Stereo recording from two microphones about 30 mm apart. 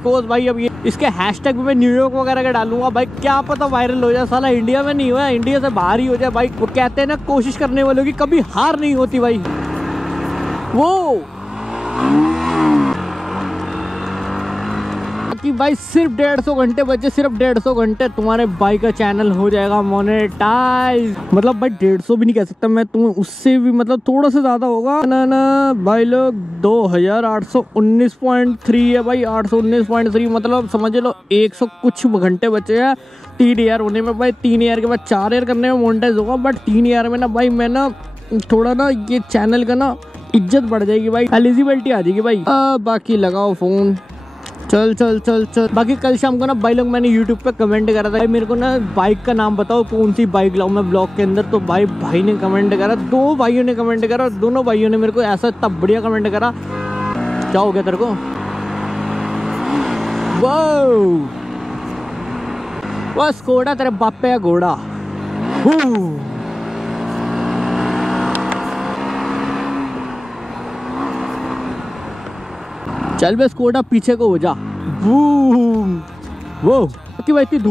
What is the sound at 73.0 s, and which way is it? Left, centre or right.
Speech, centre.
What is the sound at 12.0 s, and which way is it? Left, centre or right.
Vehicle, centre.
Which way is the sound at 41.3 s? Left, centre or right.
Centre.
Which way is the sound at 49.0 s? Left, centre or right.
Centre.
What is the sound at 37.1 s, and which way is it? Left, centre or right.
Speech, centre.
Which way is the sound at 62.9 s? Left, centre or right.
Centre.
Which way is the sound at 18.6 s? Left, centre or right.
Centre.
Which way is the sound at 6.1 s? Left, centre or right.
Centre.